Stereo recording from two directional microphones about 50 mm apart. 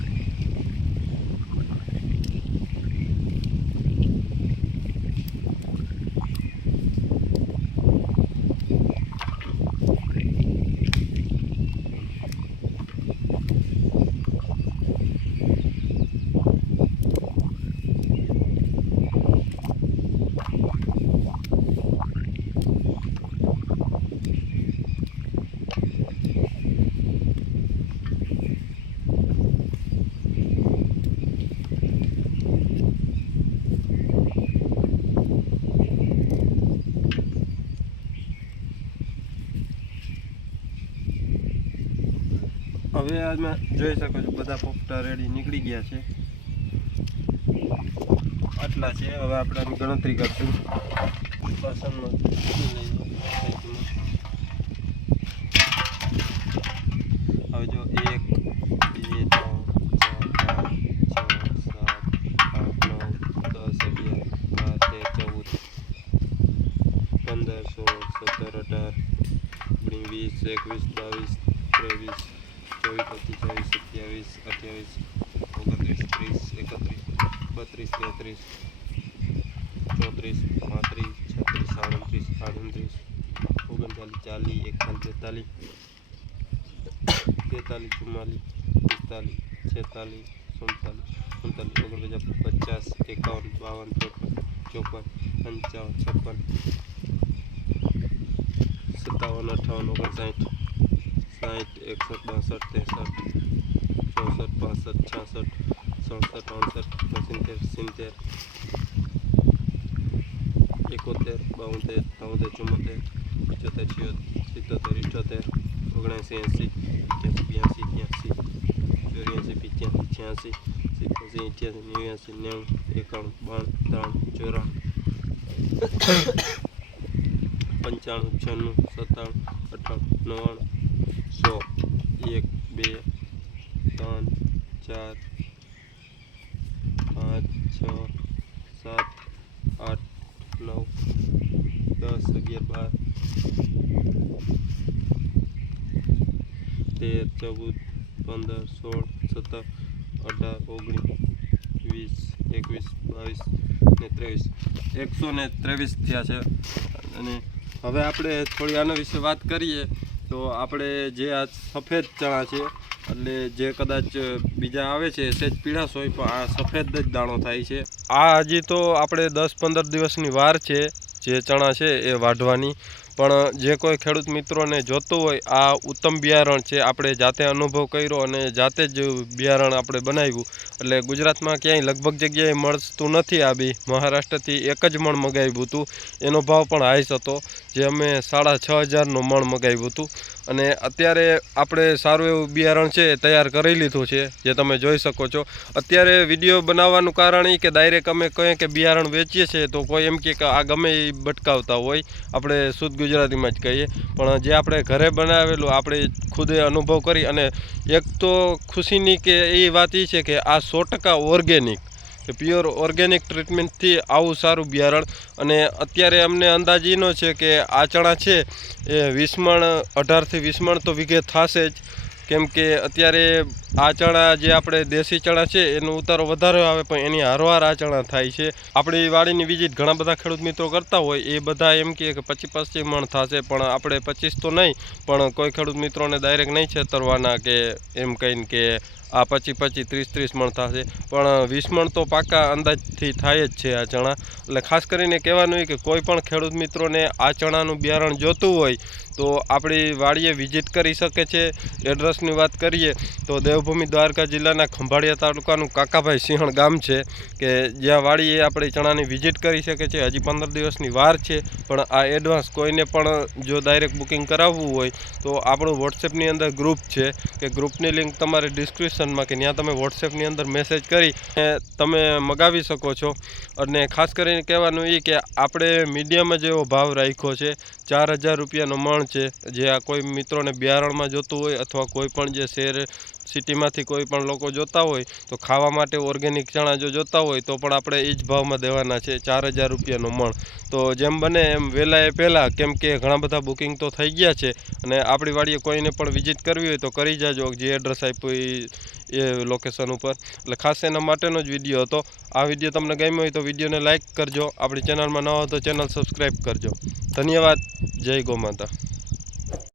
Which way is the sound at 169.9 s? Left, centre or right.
Right.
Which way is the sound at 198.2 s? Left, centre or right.
Right.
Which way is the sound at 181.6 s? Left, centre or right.
Right.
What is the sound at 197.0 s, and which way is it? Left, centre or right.
Speech, right.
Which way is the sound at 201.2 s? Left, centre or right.
Centre.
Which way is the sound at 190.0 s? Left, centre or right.
Centre.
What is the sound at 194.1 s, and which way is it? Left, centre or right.
Speech, right.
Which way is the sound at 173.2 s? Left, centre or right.
Right.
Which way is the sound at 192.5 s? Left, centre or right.
Right.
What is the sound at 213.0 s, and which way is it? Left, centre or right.
Speech, centre.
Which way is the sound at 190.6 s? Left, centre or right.
Right.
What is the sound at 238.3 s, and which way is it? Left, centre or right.
Speech, right.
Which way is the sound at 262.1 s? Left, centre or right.
Right.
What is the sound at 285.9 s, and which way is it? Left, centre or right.
Speech, right.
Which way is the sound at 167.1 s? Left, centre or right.
Centre.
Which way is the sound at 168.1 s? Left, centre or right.
Right.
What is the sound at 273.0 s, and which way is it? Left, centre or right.
Speech, centre.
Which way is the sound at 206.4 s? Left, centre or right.
Centre.